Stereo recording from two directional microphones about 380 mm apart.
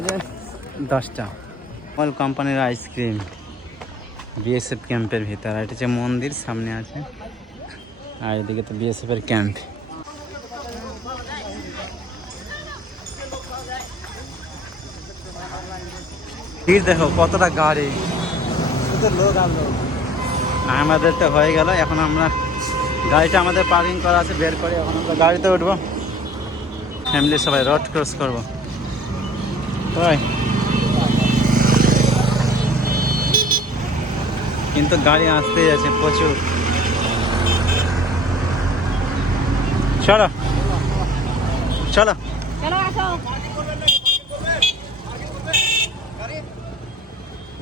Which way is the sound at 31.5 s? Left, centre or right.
Right.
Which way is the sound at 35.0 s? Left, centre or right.
Centre.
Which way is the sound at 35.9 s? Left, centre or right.
Right.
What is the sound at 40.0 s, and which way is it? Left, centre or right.
Speech, centre.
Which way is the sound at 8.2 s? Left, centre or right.
Centre.